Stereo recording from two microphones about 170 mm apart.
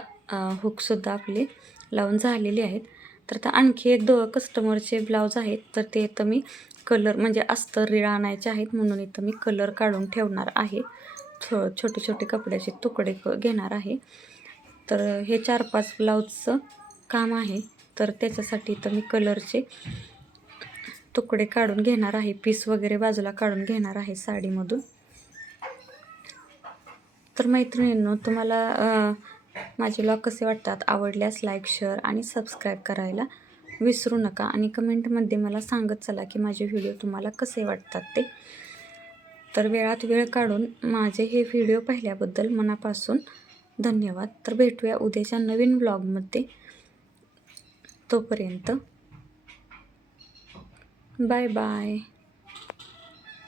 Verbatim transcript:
हुकसुद्धा आपले लावून झालेले आहेत. तर आता आणखी एक दो कस्टमरचे ब्लाऊज आहेत, तर ते इथं मी कलर म्हणजे अस्तर रीळ आणायचे आहेत म्हणून इथं मी कलर काढून ठेवणार आहे. छो छोटे छोटे कपड्याचे तुकडे घेणार आहे. तर हे चार पाच ब्लाऊजचं काम आहे, तर त्याच्यासाठी इथं मी कलरचे तुकडे काढून घेणार आहे. पीस वगैरे बाजूला काढून घेणार आहे साडीमधून. तर मैत्रिणींनो, तुम्हाला माझे व्लॉग कसे वाटतात, आवडल्यास लाईक शेअर आणि सबस्क्राईब करायला विसरू नका. आणि कमेंटमध्ये मला सांगत चला की माझे व्हिडिओ तुम्हाला कसे वाटतात ते. तर वेळात वेळ काढून माझे हे व्हिडिओ पाहिल्याबद्दल मनापासून धन्यवाद. तर भेटूया उद्याच्या नवीन ब्लॉगमध्ये. तोपर्यंत बाय बाय.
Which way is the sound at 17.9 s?
10° right (ahead or behind).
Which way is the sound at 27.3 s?
15° right (ahead or behind).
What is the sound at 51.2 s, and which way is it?
Speech, 10° right (ahead or behind).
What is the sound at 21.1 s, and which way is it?
Speech, 10° right (ahead or behind).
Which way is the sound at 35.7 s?
15° right (ahead or behind).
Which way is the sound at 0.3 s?
10° right (ahead or behind).